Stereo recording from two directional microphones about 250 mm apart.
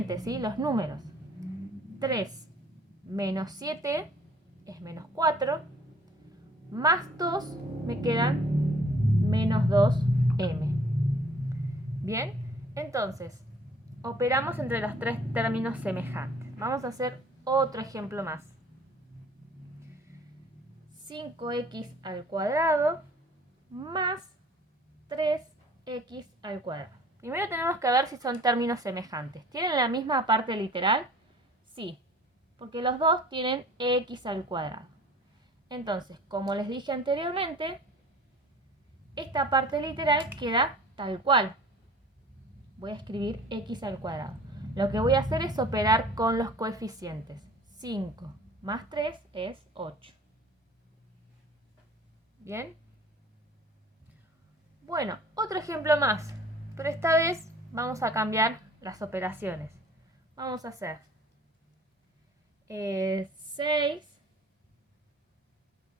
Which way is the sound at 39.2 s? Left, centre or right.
Centre.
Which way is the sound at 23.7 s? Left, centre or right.
Centre.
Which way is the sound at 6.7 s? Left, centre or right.
Centre.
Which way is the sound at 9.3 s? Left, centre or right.
Centre.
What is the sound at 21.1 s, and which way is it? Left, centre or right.
A woman's voice, centre.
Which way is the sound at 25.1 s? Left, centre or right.
Centre.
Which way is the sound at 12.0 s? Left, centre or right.
Centre.